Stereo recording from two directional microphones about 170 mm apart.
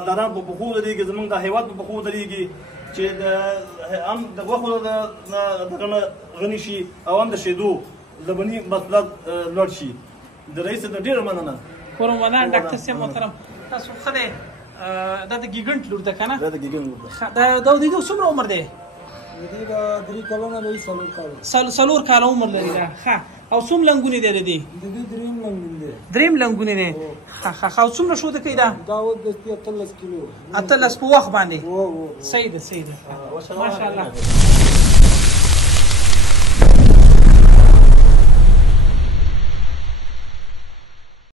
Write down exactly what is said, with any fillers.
داران په پخو درېږي زموږ د هیواد په پخو درېږي چې هم د غوښو دغه نه غني شي او هم د شیدو زبني محصولات لوړ شي. د رئیس د ډېره مننه. قربان ډاکټر صاحب محترم تاسو ښه دی. دا د ګیګنټ لور ده که نه؟ دا د ګیګنټ لور ده. دا د دې څومره عمر دی؟ د دې د درې کلونه لري څلور کاله. څلور کاله عمر لري دا. ښه او څوم لنګونې دی د دې؟ د دې درېیم لنګون دی. درېیم لنګونې دی. ښه ښه او څومره شوده کوي دا؟ دا اوس د اتلس کیلو. اتلس په وخت باندې؟ صحیح ده صحیح ده. ماشاءالله.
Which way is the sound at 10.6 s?
5° right (ahead or behind).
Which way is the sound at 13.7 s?
20° right (ahead or behind).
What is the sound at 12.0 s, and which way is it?
A man's voice, 40° right (ahead or behind).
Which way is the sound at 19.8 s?
40° left (ahead or behind).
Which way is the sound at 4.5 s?
15° right (ahead or behind).